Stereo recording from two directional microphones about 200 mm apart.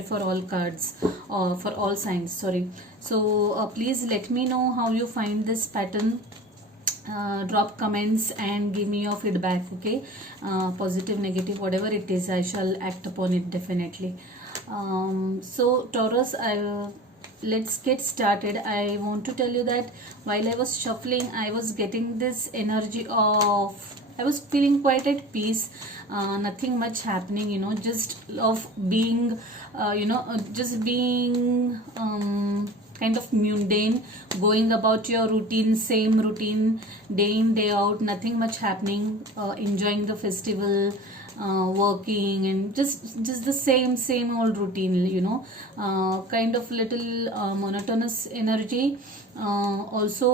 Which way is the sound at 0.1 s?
50° right (ahead or behind).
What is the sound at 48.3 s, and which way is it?
Speech, 45° right (ahead or behind).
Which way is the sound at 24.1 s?
40° right (ahead or behind).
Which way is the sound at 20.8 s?
45° right (ahead or behind).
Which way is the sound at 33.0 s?
45° right (ahead or behind).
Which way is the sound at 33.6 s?
45° right (ahead or behind).